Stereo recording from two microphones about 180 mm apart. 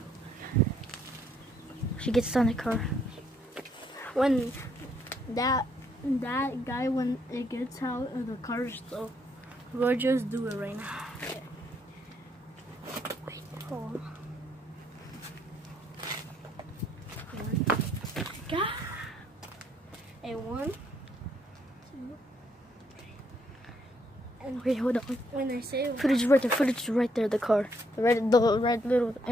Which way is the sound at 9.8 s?
10° right (ahead or behind).